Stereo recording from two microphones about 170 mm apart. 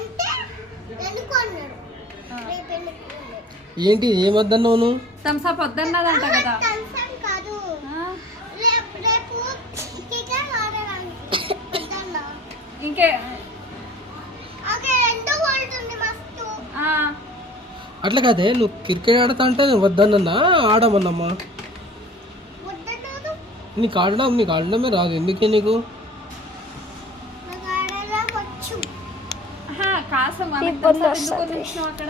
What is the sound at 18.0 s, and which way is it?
Speech, 30° right (ahead or behind).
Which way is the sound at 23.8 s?
30° right (ahead or behind).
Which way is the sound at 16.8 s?
10° right (ahead or behind).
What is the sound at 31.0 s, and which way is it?
A woman's voice, centre (ahead or behind).